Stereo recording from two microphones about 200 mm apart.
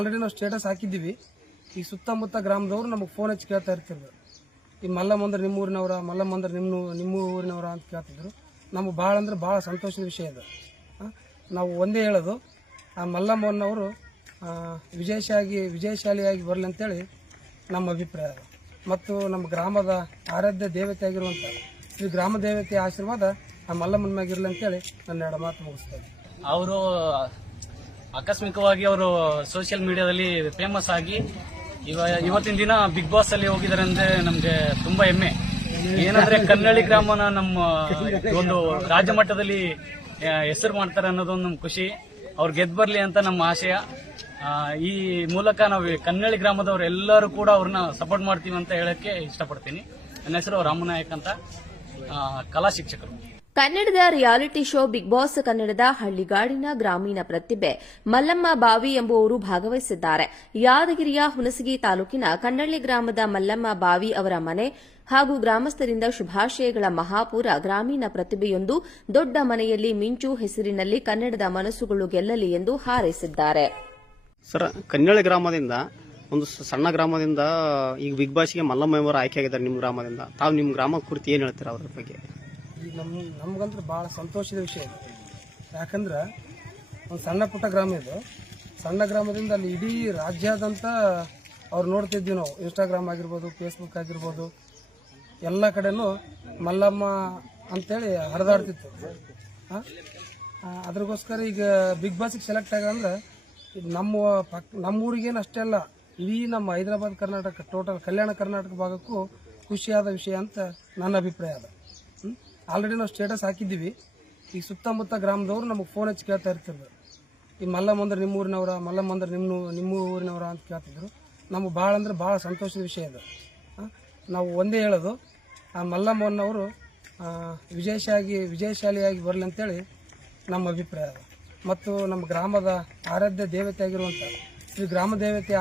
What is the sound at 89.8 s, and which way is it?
Speech, 25° right (ahead or behind).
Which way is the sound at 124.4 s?
Centre (ahead or behind).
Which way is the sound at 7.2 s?
15° right (ahead or behind).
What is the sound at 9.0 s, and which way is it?
Speech, 25° right (ahead or behind).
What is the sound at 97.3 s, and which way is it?
Speech, 5° right (ahead or behind).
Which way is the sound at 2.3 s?
25° right (ahead or behind).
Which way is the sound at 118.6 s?
25° right (ahead or behind).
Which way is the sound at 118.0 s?
Centre (ahead or behind).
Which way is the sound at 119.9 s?
15° right (ahead or behind).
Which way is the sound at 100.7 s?
20° right (ahead or behind).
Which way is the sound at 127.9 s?
25° right (ahead or behind).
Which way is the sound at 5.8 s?
25° right (ahead or behind).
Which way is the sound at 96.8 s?
25° right (ahead or behind).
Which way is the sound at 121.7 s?
25° right (ahead or behind).